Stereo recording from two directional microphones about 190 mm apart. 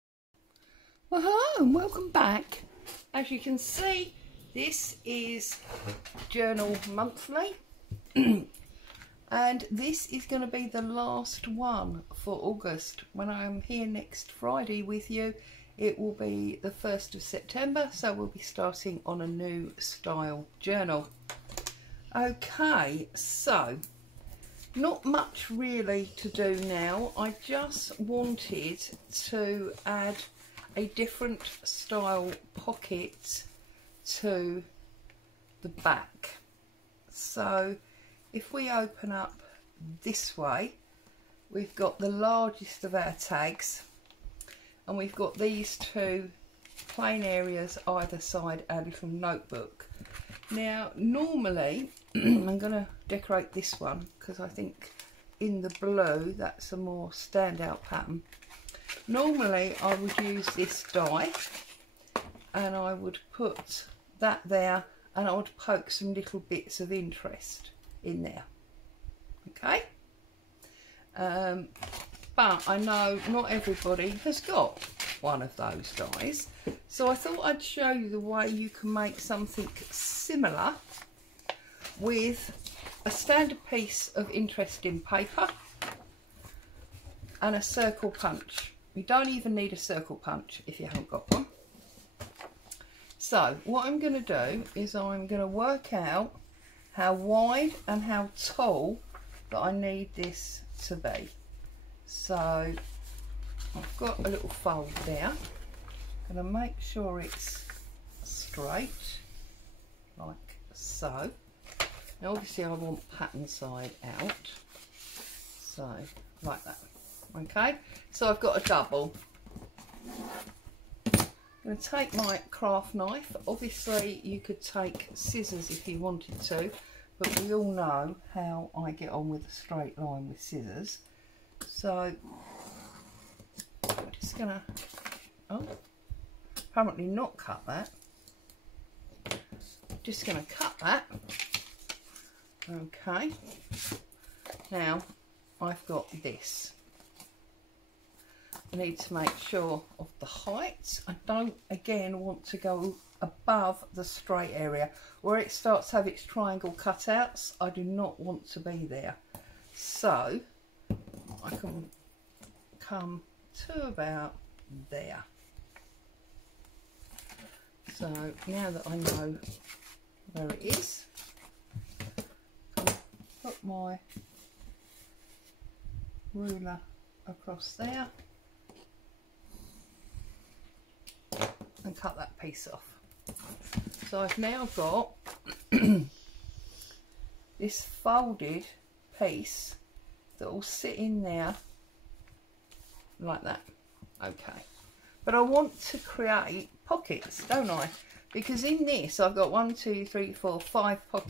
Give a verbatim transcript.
Well, hello and welcome back. As you can see, this is Journal Monthly and this is going to be the last one for August. When I'm here next Friday with you, it will be the first of September, so we'll be starting on a new style journal. Okay, so not much really to do now. I just wanted to add a different style pocket to the back. So if we open up this way, we've got the largest of our tags and we've got these two plain areas either side, our little notebook. Now normally I'm going to decorate this one because I think in the blue that's a more standout pattern. Normally I would use this die and I would put that there and I would poke some little bits of interest in there. Okay, um, but I know not everybody has got one of those dies, so I thought I'd show you the way you can make something similar with a standard piece of interesting paper and a circle punch. You don't even need a circle punch if you haven't got one. So what I'm going to do is I'm going to work out how wide and how tall that I need this to be. So I've got a little fold there. I'm going to make sure it's straight like so. Now obviously I want pattern side out, so like that. Okay, so I've got a double. I'm going to take my craft knife. Obviously you could take scissors if you wanted to, but we all know how I get on with a straight line with scissors. So I'm just going to, oh, apparently not cut that. Just going to cut that. Okay, now I've got this. I need to make sure of the height. I don't again want to go above the straight area where it starts to have its triangle cutouts. I do not want to be there, so I can come to about there. So now that I know where it is, put my ruler across there and cut that piece off. So I've now got this folded piece that will sit in there like that. Okay, but I want to create pockets, don't I? Because in this I've got one, two, three, four, five pockets.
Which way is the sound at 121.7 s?
15° right (ahead or behind).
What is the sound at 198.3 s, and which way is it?
Speech, 20° right (ahead or behind).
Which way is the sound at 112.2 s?
25° right (ahead or behind).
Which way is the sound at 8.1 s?
30° right (ahead or behind).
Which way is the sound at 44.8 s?
30° right (ahead or behind).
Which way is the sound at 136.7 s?
10° right (ahead or behind).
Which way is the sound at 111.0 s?
25° right (ahead or behind).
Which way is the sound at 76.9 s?
25° right (ahead or behind).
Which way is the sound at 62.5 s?
30° right (ahead or behind).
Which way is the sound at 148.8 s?
20° right (ahead or behind).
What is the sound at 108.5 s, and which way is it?
Speech, 20° right (ahead or behind).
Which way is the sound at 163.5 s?
25° right (ahead or behind).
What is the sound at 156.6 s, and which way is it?
Speech, 20° right (ahead or behind).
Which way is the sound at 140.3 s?
25° right (ahead or behind).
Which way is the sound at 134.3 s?
15° right (ahead or behind).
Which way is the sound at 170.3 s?
25° right (ahead or behind).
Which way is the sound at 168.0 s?
25° right (ahead or behind).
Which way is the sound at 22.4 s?
20° right (ahead or behind).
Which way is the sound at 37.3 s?
15° right (ahead or behind).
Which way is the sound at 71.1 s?
20° right (ahead or behind).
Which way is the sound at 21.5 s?
20° right (ahead or behind).